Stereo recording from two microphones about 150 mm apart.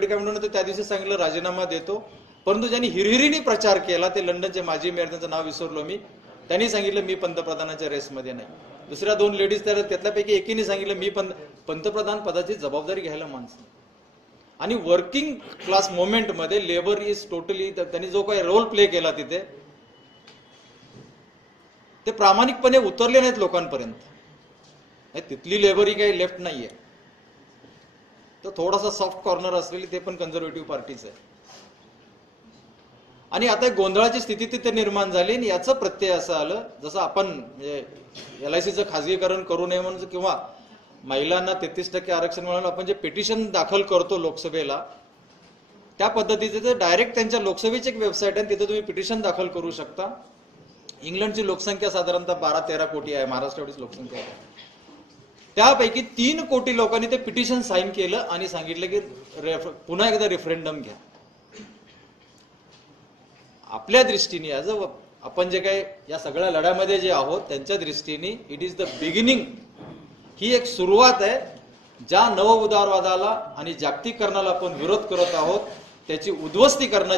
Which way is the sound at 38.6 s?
45° right (ahead or behind).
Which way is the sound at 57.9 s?
45° right (ahead or behind).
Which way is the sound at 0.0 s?
45° right (ahead or behind).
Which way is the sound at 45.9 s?
45° right (ahead or behind).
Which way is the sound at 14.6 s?
45° right (ahead or behind).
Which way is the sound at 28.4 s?
45° right (ahead or behind).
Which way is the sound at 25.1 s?
45° right (ahead or behind).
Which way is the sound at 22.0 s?
45° right (ahead or behind).